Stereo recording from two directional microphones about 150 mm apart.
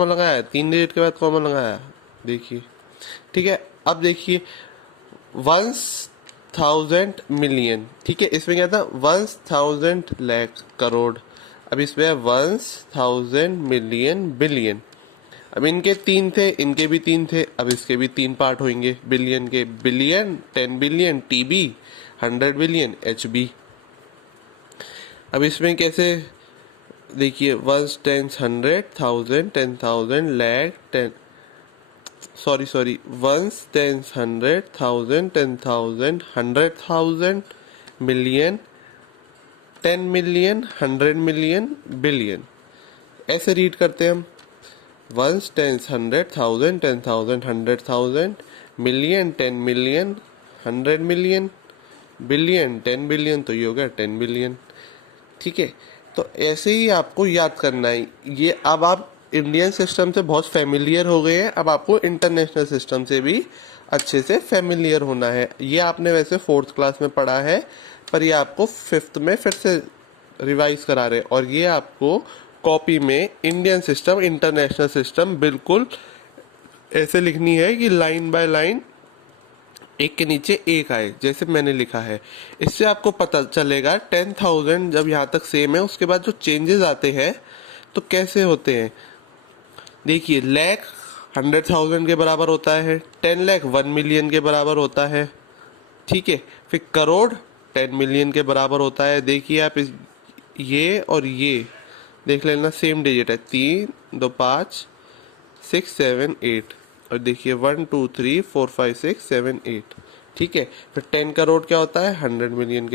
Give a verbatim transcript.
लगाया, तीन डिजिट के बाद कॉमन लगाया, देखिए ठीक है। अब देखिए वंस थाउजेंड मिलियन, ठीक है, इसमें क्या था वंस थाउजेंड लैख करोड़, अब इसमें है वंस थाउजेंड मिलियन बिलियन। अब इनके तीन थे, इनके भी तीन थे, अब इसके भी तीन पार्ट होंगे बिलियन के, billion, ten billion, TB, hundred billion, HB. अब इसमें कैसे देखिए ones tens hundred, thousand, ten thousand, lakh, ten sorry sorry ones tens hundred, thousand, ten thousand, hundred thousand, million, ten million, hundred million, billion. ऐसे read करते हैं हम, ones tens hundred, thousand, ten thousand, hundred thousand, million, ten million, hundred million, billion, ten billion, तो ये हो गया ten billion, ठीक है। तो ऐसे ही आपको याद करना है ये। अब आप इंडियन सिस्टम से बहुत फैमिलियर हो गए हैं, अब आपको इंटरनेशनल सिस्टम से भी अच्छे से फैमिलियर होना है। ये आपने वैसे फोर्थ क्लास में पढ़ा है, पर ये आपको फिफ्थ में फिर से रिवाइज करा रहे हैं, और ये आपको कॉपी में इंडियन सिस्टम, इंटरनेशनल सिस्टम बिल्कुल ऐसे लिखनी है कि लाइन बाय लाइन एक के नीचे एक आए, जैसे मैंने लिखा है। इससे आपको पता चलेगा टेन थाउजेंड जब यहाँ तक सेम है, उसके बाद जो चेंजेस आते हैं तो कैसे होते हैं। देखिए लैख हंड्रेड थाउजेंड के बराबर होता है, टेन लैख वन मिलियन के बराबर होता है, ठीक है। फिर करोड़ टेन मिलियन के बराबर होता है। देखिए आप इस ये और ये देख लेना सेम डिजिट है, तीन दो पाँच सिक्स सेवन एट, और देखिए one two three four five six seven eight, ठीक है। फिर टेन करोड़ क्या होता है हंड्रेड मिलियन के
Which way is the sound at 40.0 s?
40° left (ahead or behind).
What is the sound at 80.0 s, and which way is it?
Speech, 45° left (ahead or behind).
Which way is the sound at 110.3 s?
35° left (ahead or behind).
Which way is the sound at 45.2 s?
35° left (ahead or behind).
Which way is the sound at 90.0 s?
45° left (ahead or behind).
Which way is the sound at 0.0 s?
40° left (ahead or behind).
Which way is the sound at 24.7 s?
35° left (ahead or behind).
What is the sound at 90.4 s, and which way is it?
Speech, 45° left (ahead or behind).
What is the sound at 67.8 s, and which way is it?
Speech, 25° left (ahead or behind).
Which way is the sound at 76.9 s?
55° left (ahead or behind).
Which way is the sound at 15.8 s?
35° left (ahead or behind).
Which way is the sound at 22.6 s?
35° left (ahead or behind).